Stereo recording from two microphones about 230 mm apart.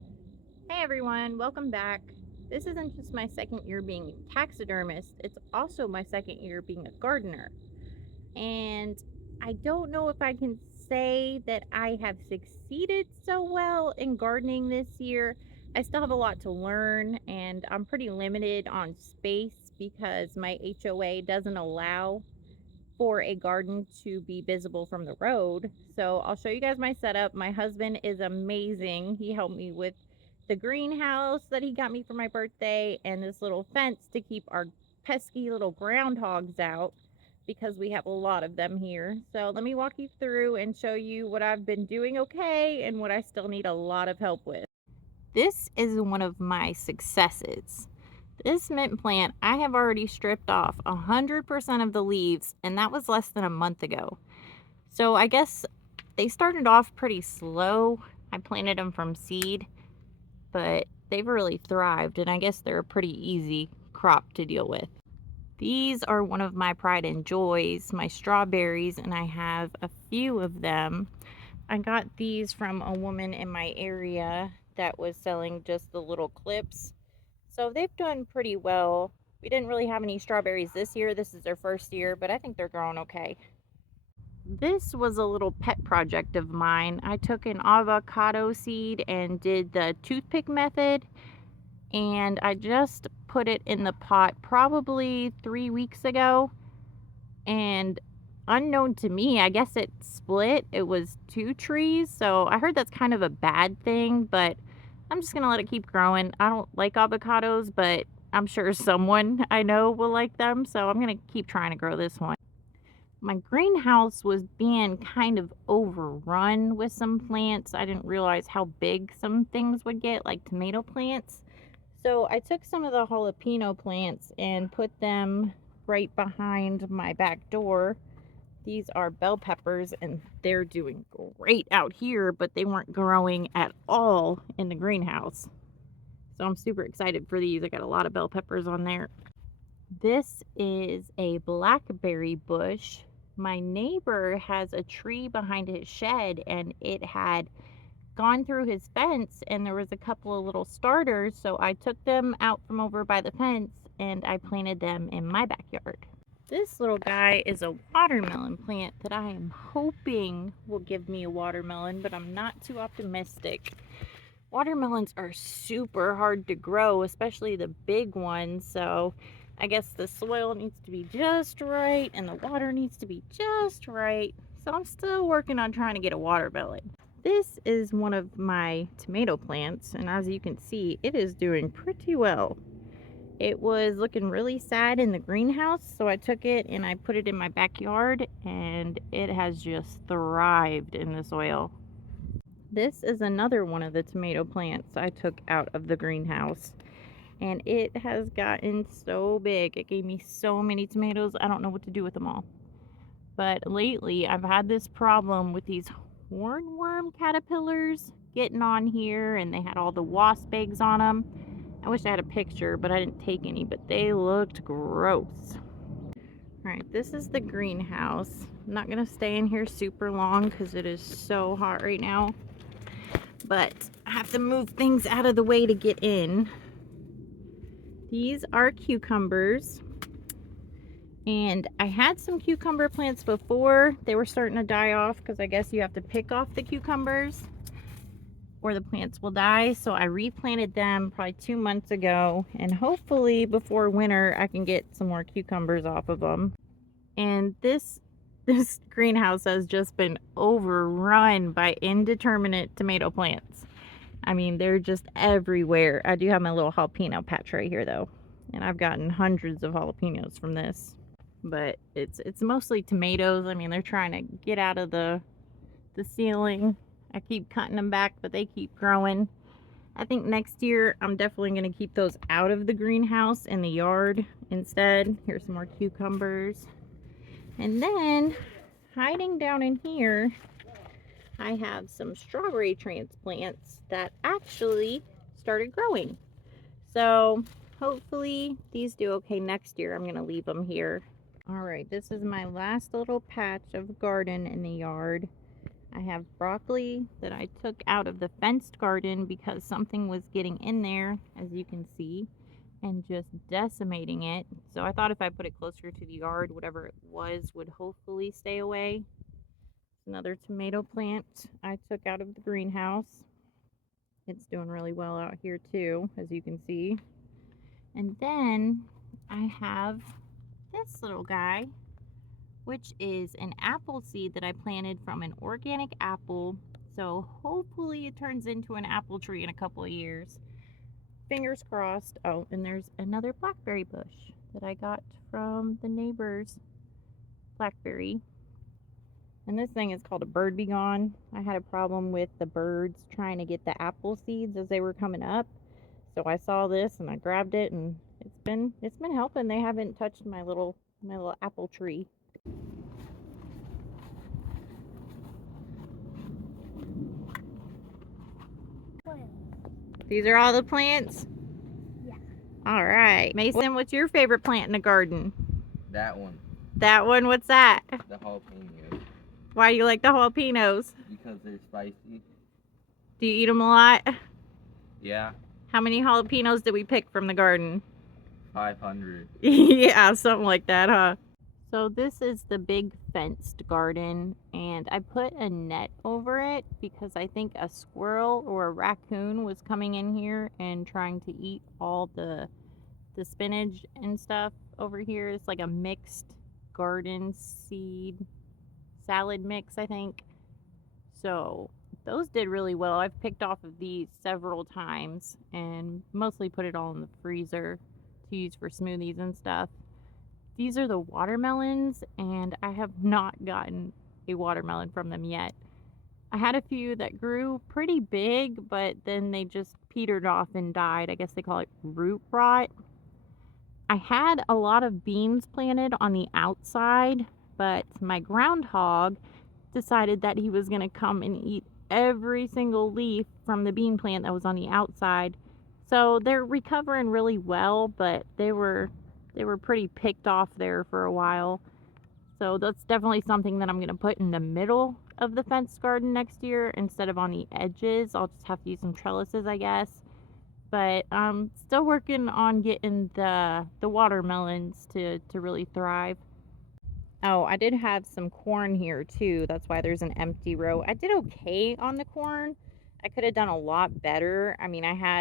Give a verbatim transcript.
Hey everyone, welcome back. This isn't just my second year being a taxidermist, it's also my second year being a gardener. And I don't know if I can say that I have succeeded so well in gardening this year. I still have a lot to learn, and I'm pretty limited on space because my H O A doesn't allow for a garden to be visible from the road. So I'll show you guys my setup. My husband is amazing. He helped me with the greenhouse that he got me for my birthday and this little fence to keep our pesky little groundhogs out because we have a lot of them here. So let me walk you through and show you what I've been doing okay and what I still need a lot of help with. This is one of my successes. This mint plant, I have already stripped off one hundred percent of the leaves, and that was less than a month ago. So I guess they started off pretty slow. I planted them from seed, but they've really thrived, and I guess they're a pretty easy crop to deal with. These are one of my pride and joys, my strawberries, and I have a few of them. I got these from a woman in my area that was selling just the little clips. So they've done pretty well. We didn't really have any strawberries this year. This is their first year, but I think they're growing okay. This was a little pet project of mine. I took an avocado seed and did the toothpick method, and I just put it in the pot probably three weeks ago, and unknown to me, I guess it split. It was two trees, so I heard that's kind of a bad thing, but I'm just gonna let it keep growing. I don't like avocados, but I'm sure someone I know will like them, so I'm gonna keep trying to grow this one. My greenhouse was being kind of overrun with some plants. I didn't realize how big some things would get, like tomato plants. So I took some of the jalapeno plants and put them right behind my back door. These are bell peppers, and they're doing great out here, but they weren't growing at all in the greenhouse. So I'm super excited for these. I got a lot of bell peppers on there. This is a blackberry bush. My neighbor has a tree behind his shed, and it had gone through his fence, and there was a couple of little starters, so I took them out from over by the fence and I planted them in my backyard. This little guy is a watermelon plant that I am hoping will give me a watermelon, but I'm not too optimistic. Watermelons are super hard to grow, especially the big ones, so I guess the soil needs to be just right and the water needs to be just right. So I'm still working on trying to get a watermelon. This is one of my tomato plants, and as you can see, it is doing pretty well. It was looking really sad in the greenhouse, so I took it and I put it in my backyard, and it has just thrived in the soil. This is another one of the tomato plants I took out of the greenhouse, and it has gotten so big. It gave me so many tomatoes, I don't know what to do with them all. But lately I've had this problem with these hornworm caterpillars getting on here, and they had all the wasp eggs on them. I wish I had a picture, but I didn't take any, but they looked gross. Alright, this is the greenhouse. I'm not going to stay in here super long because it is so hot right now. But I have to move things out of the way to get in. These are cucumbers. And I had some cucumber plants before. They were starting to die off because I guess you have to pick off the cucumbers or the plants will die. So I replanted them probably two months ago, and hopefully before winter I can get some more cucumbers off of them. And this this greenhouse has just been overrun by indeterminate tomato plants. I mean, they're just everywhere. I do have my little jalapeno patch right here though, and I've gotten hundreds of jalapenos from this. But it's it's mostly tomatoes. I mean, they're trying to get out of the the ceiling. I keep cutting them back, but they keep growing. I think next year I'm definitely going to keep those out of the greenhouse in the yard instead. Here's some more cucumbers. And then hiding down in here, I have some strawberry transplants that actually started growing. So hopefully these do okay next year. I'm going to leave them here. All right, this is my last little patch of garden in the yard. I have broccoli that I took out of the fenced garden because something was getting in there, as you can see, and just decimating it. So I thought if I put it closer to the yard, whatever it was would hopefully stay away. Another tomato plant I took out of the greenhouse. It's doing really well out here too, as you can see. And then I have this little guy, which is an apple seed that I planted from an organic apple. So hopefully it turns into an apple tree in a couple of years. Fingers crossed. Oh, and there's another blackberry bush that I got from the neighbor's blackberry. And this thing is called a bird be gone. I had a problem with the birds trying to get the apple seeds as they were coming up. So I saw this and I grabbed it, and it's been it's been helping. They haven't touched my little my little apple tree. These are all the plants? Yeah. All right. Mason, what's your favorite plant in the garden? That one. That one? What's that? The jalapenos. Why do you like the jalapenos? Because they're spicy. Do you eat them a lot? Yeah. How many jalapenos did we pick from the garden? five hundred. Yeah, something like that, huh? So this is the big fenced garden, and I put a net over it because I think a squirrel or a raccoon was coming in here and trying to eat all the the spinach and stuff over here. It's like a mixed garden seed salad mix, I think. So those did really well. I've picked off of these several times and mostly put it all in the freezer to use for smoothies and stuff. These are the watermelons, and I have not gotten a watermelon from them yet. I had a few that grew pretty big, but then they just petered off and died. I guess they call it root rot. I had a lot of beans planted on the outside, but my groundhog decided that he was going to come and eat every single leaf from the bean plant that was on the outside. So they're recovering really well, but they were... They were pretty picked off there for a while. So that's definitely something that I'm going to put in the middle of the fenced garden next year instead of on the edges. I'll just have to use some trellises, I guess. But I'm still working on getting the the watermelons to, to really thrive. Oh, I did have some corn here too. That's why there's an empty row. I did okay on the corn. I could have done a lot better. I mean, I had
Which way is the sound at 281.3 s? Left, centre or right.
Centre.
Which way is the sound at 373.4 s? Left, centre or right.
Centre.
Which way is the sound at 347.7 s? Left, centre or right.
Left.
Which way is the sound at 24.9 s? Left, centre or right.
Right.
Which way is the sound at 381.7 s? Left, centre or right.
Left.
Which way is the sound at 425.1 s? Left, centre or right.
Left.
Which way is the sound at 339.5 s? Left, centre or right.
Centre.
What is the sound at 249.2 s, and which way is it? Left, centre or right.
Speech, centre.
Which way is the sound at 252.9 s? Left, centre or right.
Left.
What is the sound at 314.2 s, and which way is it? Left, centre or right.
A woman's voice, left.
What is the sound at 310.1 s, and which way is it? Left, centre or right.
A woman's voice, centre.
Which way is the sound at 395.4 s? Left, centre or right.
Centre.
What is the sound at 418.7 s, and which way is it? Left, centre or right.
Speech, centre.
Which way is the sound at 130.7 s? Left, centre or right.
Left.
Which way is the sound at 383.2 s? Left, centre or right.
Centre.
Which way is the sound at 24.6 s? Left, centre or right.
Right.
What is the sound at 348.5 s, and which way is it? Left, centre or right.
Speech, centre.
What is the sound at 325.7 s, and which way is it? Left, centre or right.
Speech, left.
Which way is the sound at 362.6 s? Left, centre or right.
Centre.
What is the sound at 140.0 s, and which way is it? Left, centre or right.
Speech, centre.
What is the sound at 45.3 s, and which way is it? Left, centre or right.
A woman's voice, centre.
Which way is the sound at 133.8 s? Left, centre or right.
Centre.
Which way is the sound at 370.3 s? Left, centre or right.
Left.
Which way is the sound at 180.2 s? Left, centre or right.
Left.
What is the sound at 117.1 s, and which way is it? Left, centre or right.
A woman's voice, centre.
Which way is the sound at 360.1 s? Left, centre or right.
Centre.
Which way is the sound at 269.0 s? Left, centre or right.
Centre.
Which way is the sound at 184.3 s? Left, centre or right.
Centre.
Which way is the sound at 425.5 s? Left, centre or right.
Centre.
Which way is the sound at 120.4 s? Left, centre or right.
Centre.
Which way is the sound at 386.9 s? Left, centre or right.
Centre.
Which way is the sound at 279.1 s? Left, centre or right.
Centre.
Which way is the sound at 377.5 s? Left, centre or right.
Centre.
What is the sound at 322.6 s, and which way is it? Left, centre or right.
Speech, centre.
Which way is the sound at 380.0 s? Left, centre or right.
Centre.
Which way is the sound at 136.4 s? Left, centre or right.
Centre.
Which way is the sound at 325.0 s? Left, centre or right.
Centre.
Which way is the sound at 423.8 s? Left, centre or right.
Centre.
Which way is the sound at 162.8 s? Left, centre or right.
Centre.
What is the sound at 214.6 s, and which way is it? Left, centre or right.
Speech, centre.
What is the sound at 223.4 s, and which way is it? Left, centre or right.
Speech, left.